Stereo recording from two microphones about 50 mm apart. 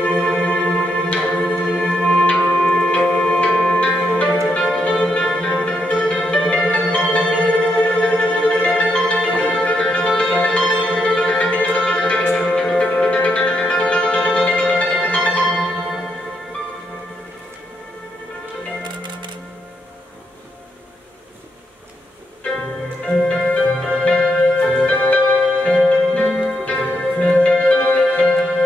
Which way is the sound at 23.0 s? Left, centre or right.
Centre.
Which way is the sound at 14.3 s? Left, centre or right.
Left.